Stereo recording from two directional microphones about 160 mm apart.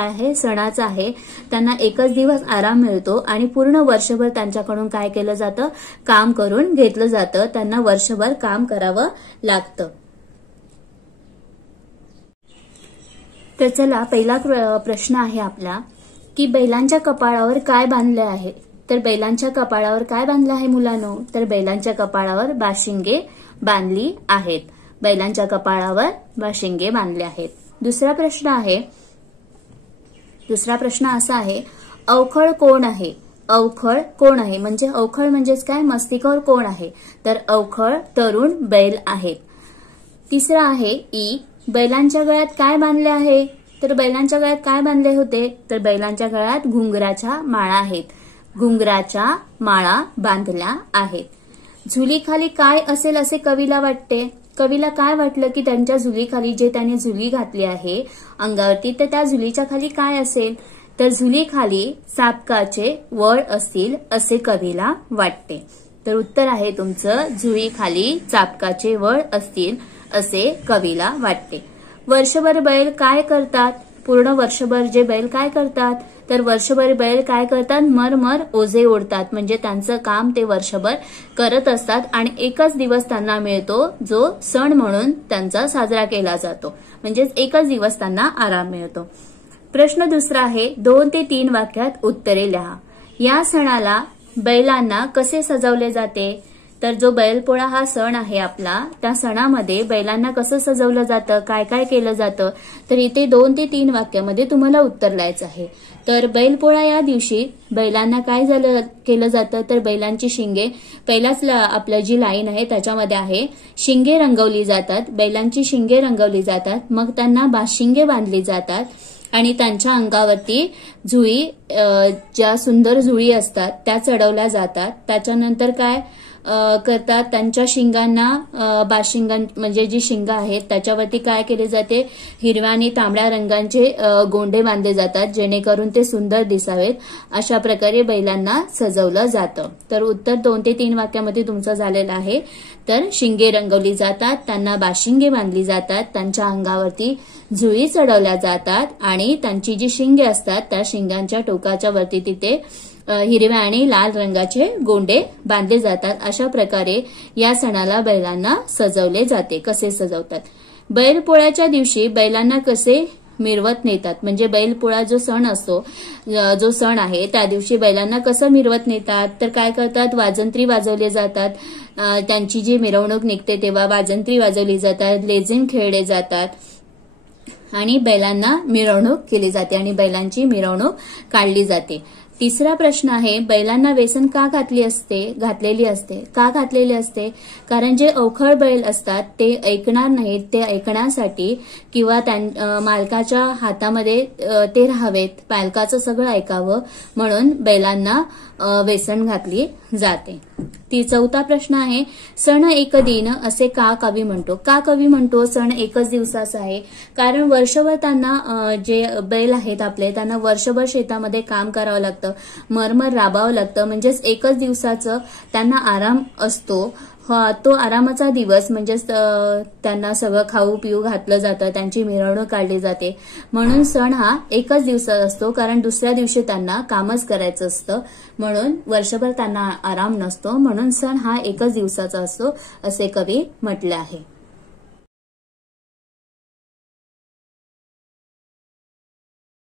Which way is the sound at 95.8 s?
10° right (ahead or behind).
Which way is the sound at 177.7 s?
30° right (ahead or behind).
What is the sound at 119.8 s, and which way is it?
A woman's voice, 35° right (ahead or behind).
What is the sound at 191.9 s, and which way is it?
A woman's voice, 25° right (ahead or behind).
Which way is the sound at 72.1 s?
15° right (ahead or behind).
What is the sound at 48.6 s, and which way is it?
A woman's voice, 15° right (ahead or behind).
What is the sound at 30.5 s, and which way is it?
A woman's voice, 20° right (ahead or behind).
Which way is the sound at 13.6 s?
15° right (ahead or behind).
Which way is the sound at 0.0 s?
15° right (ahead or behind).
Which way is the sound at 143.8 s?
30° right (ahead or behind).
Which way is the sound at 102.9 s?
25° right (ahead or behind).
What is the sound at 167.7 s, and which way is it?
A woman's voice, 25° right (ahead or behind).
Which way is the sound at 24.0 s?
15° right (ahead or behind).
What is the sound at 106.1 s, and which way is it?
Speech, 35° right (ahead or behind).